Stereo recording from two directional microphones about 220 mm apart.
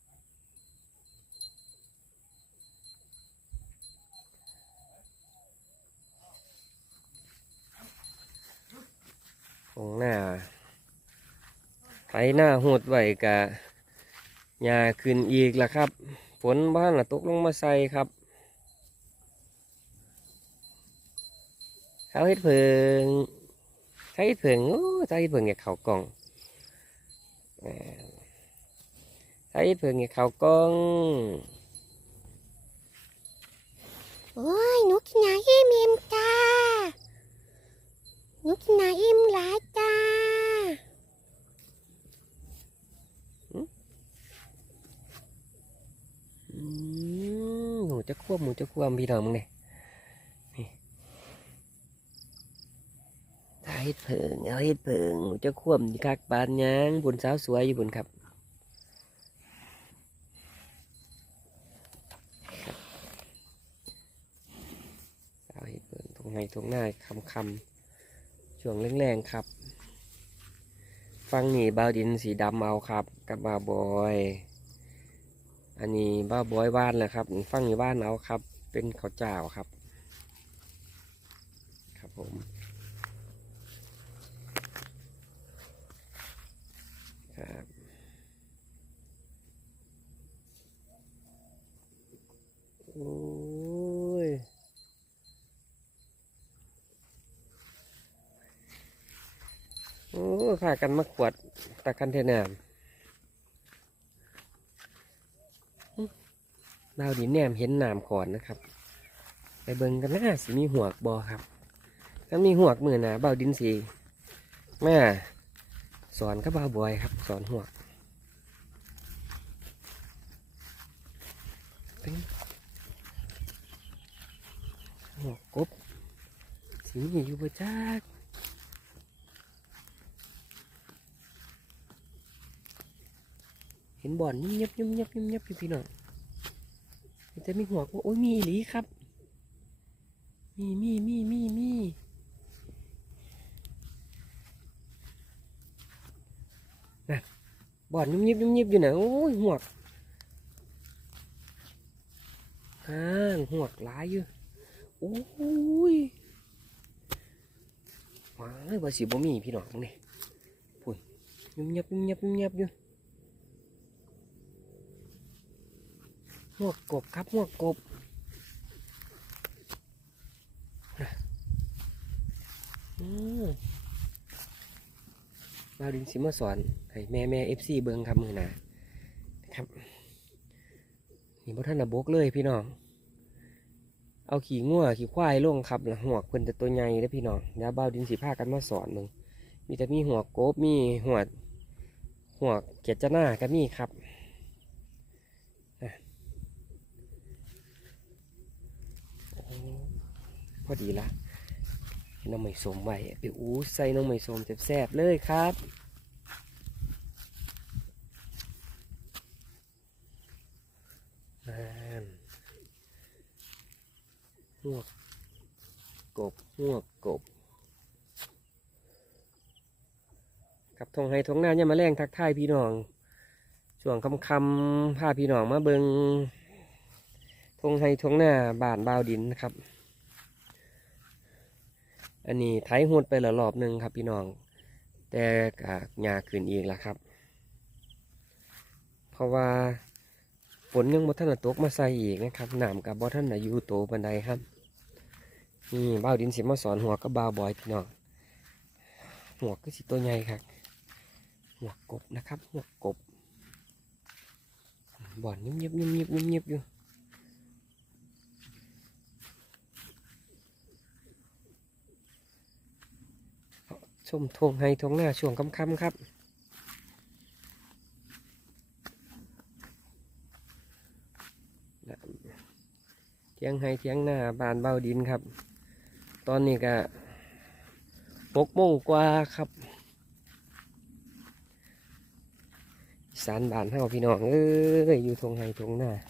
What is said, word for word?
ตรงหน้าไถหน้าหดไว้กะหญ้าขึ้นอีกล่ะครับฝนบ้านละตกลงมาใส่ครับเขาเฮ็ดเพิงใช้เพิงโอ้ใช้เพิงเนี่ยเขากล่องใช้เพิงเนี่ยเขากล่องโอ้ยนกหนาอิ่มอิ่มจ้านกหนาอิ่มหลายจ้าหนูจะควบหนูจะควบพี่น้องมึงเนี่ยนี่ถ้าเฮ็ดเพิงเอาเฮ็ดเพิงหนูจะควบคักปานยังบนสาวสวยอยู่บนครับสาวเฮ็ดเพิงตรงไหนตรงหน้าคำคำช่วงแรงๆครับฟังนี่บ่าวดินสีดำเอาครับกับบ่าวบอยอันนี้บ้าบอยบ้านแหละครับฟังอยู่บ้านเอาครับเป็นข้าวเจ้าครับครับผมครับโอ้ยโอ้พากันมาขวดตะคันเทนามดาวดินแนมเห็นน้ำก่อนนะครับไปเบิ่งกันหน้าสีมีหวกบอครับถ้ามีหวกมือหนาเบาดินสีแม่สอนก็บ่าวบอยครับสอนหวกหวกกบสีมีอยู่ประจักเห็นบ่อนเงียบเงียบเงียบเงียบเงียบพี่น้องจะมีหัวก็โอ้ยมีหลีครับมีมีมีมีมีนะบ่อนยิบยิบยิบอยู่ไหนโอ้ยหัวอ่าหัวหลายอยู่โอ้ยว้ายว่าสิบ่มีพี่น้องนี่พุ่นยิบยิบยิบยิบยิบอยู่หัวกบครับหัวกบอืมมาดินสิมาสอนให้แม่แม่เอฟซีเบิ้งครับมือหนาครับนี่พ่อท่านระบกเลยพี่น้องเอาขี่งัวขี่ควายลงครับแล้วหัวเพิ่นแต่ตัวใหญ่แล้วพี่น้องยาเบาดินสีผ้ากันมาสอนมึงมีแต่มีหัวกบมีหัวหัวเกียรติหน้าก็มีครับพอดีละน้ำไม่สมไว้ไปอู้ใส่น้ำไม่สมแซ่บๆเลยครับหวกกบหวกกบกับทงไฮทงหน้าเนี่ยมาแรงทักทายพี่น้องช่วงคำคำพาพี่น้องมาเบิงทงไฮทงหน้าบ้านบ่าวดินนะครับอันนี้ไถหดไปละรอบหนึ่งครับพี่น้องแต่กะหญ้าขึ้นอีกแล้วครับเพราะว่าฝนยังบ่ทันตกมาใส่อีกนะครับน้ำกับบ่ทันอายุโตปานใดครับนี่บ่าวดินสิมาสอนหัวกับบ่าวบอยพี่น้องหัวก็สิตัวใหญ่ครับหัวกบนะครับหัวกบบ่อนเงียบเงียบเงียบเงียบเงียบอยู่ชมทงให้ทงหน้าช่วงค่ำๆครับเทียงให้เทียงหน้าบานเบาดินครับตอนนี้ก็หกโมงกว่าครับอีสานบ้านเฮาพี่น้องเอ้ยอยู่ทงให้ทงหน้า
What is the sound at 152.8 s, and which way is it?
Speech, 5° right (ahead or behind).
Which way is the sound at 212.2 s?
15° right (ahead or behind).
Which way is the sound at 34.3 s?
Centre (ahead or behind).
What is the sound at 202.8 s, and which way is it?
Speech, 5° right (ahead or behind).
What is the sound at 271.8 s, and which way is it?
Snake, 5° right (ahead or behind).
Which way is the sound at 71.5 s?
Centre (ahead or behind).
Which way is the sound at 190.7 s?
Centre (ahead or behind).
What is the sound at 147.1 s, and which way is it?
Speech, 5° right (ahead or behind).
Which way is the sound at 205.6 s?
25° right (ahead or behind).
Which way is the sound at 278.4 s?
5° right (ahead or behind).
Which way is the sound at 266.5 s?
10° right (ahead or behind).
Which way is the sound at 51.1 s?
5° right (ahead or behind).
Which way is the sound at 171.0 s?
Centre (ahead or behind).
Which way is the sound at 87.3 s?
5° right (ahead or behind).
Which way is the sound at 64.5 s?
25° right (ahead or behind).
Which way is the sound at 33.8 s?
15° right (ahead or behind).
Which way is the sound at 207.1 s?
20° right (ahead or behind).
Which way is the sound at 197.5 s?
Centre (ahead or behind).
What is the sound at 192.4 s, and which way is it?
Speech, 5° left (ahead or behind).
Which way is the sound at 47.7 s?
5° right (ahead or behind).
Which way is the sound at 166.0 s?
10° right (ahead or behind).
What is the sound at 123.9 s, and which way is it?
Wild animals, 5° right (ahead or behind).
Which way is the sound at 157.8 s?
15° right (ahead or behind).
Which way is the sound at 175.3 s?
25° right (ahead or behind).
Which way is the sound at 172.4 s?
15° right (ahead or behind).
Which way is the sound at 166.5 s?
20° right (ahead or behind).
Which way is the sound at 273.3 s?
5° right (ahead or behind).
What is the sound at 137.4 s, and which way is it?
Speech, centre (ahead or behind).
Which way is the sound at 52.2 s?
40° left (ahead or behind).